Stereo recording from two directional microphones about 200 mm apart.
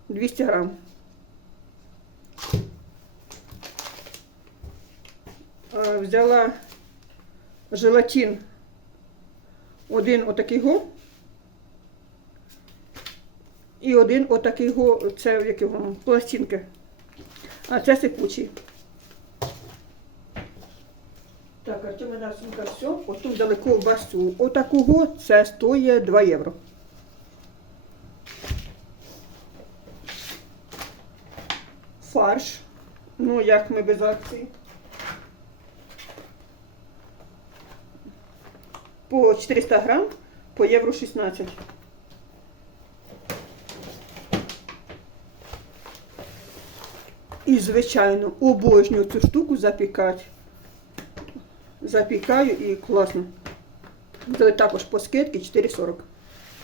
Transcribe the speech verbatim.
двісті грам. Взяла желатин. Один отакий го. І один отакий го, це якого, пластинки. А це сипучий. Так, а чому на сумка все? От тут взяли ковбасу. Отакого це стоїть два євро. Фарш. Ну, як ми без акції. По чотириста грам, по євро шістнадцять. І, звичайно, обожнюю цю штуку запікати. Запікаю і класно. Це також по скидці чотири сорок.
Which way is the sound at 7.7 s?
60° right (ahead or behind).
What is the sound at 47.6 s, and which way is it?
Speech, 60° right (ahead or behind).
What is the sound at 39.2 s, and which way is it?
Speech, 55° right (ahead or behind).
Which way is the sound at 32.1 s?
60° right (ahead or behind).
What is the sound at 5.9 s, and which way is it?
Speech, 60° right (ahead or behind).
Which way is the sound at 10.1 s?
60° right (ahead or behind).